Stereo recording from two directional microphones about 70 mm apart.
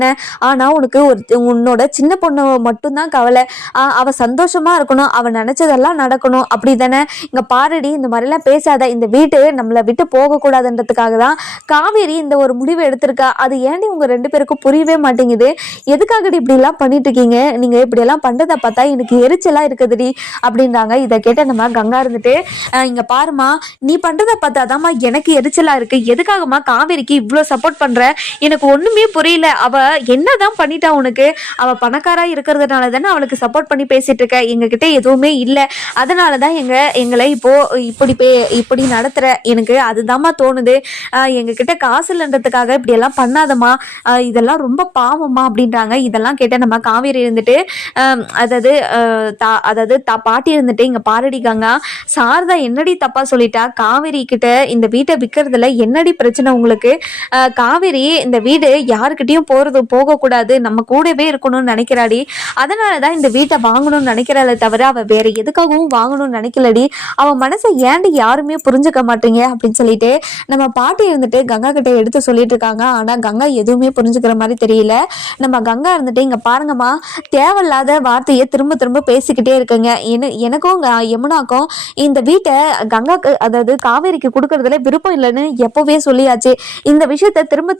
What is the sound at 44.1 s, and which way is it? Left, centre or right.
A woman's voice, left.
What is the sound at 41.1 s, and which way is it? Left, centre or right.
A woman's voice, left.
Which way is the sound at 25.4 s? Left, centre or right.
Left.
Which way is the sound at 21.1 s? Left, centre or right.
Left.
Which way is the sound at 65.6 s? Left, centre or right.
Right.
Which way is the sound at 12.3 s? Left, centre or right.
Left.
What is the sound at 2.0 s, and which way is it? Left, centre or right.
Speech, left.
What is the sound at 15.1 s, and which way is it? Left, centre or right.
A woman's voice, centre.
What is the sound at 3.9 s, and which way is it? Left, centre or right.
Speech, left.